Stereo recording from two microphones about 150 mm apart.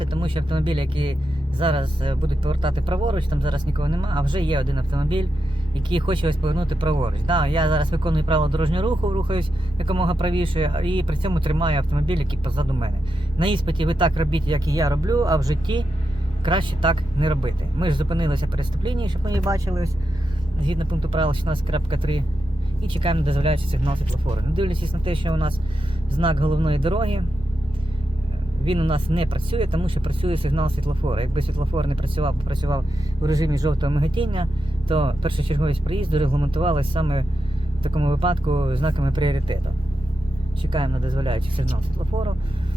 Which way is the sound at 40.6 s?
35° right (ahead or behind).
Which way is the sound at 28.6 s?
35° right (ahead or behind).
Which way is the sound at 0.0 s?
35° right (ahead or behind).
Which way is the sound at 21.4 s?
35° right (ahead or behind).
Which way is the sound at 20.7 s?
35° right (ahead or behind).